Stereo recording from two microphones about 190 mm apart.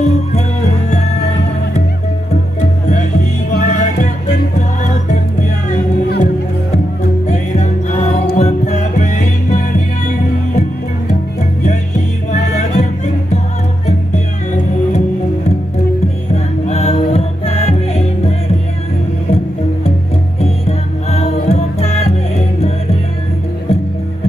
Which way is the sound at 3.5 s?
40° left (ahead or behind).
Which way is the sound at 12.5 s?
40° left (ahead or behind).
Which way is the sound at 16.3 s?
35° left (ahead or behind).